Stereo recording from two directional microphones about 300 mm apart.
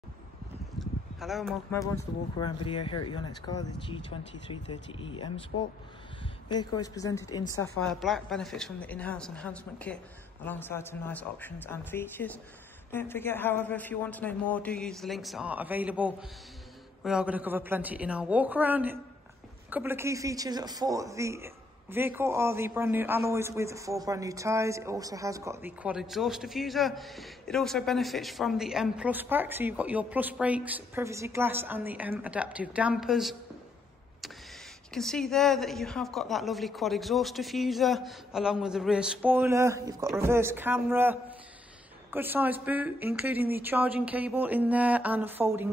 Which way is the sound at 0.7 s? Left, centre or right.
Centre.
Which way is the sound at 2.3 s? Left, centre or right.
Centre.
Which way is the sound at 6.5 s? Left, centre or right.
Centre.